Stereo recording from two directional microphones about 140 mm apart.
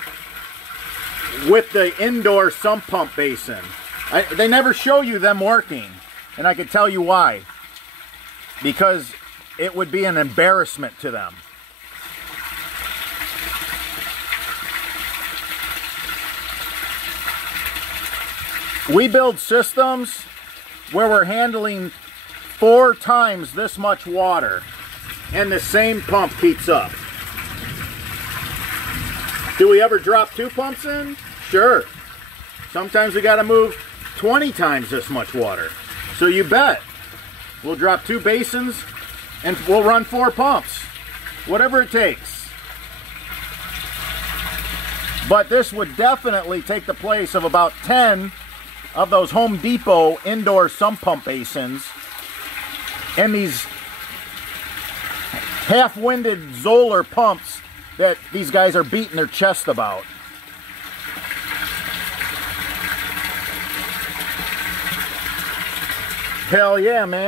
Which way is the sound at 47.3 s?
30° left (ahead or behind).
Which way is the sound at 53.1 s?
40° left (ahead or behind).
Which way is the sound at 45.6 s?
30° left (ahead or behind).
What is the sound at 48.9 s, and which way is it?
Speech, 30° left (ahead or behind).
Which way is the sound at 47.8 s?
40° left (ahead or behind).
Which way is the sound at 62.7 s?
5° left (ahead or behind).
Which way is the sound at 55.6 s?
30° left (ahead or behind).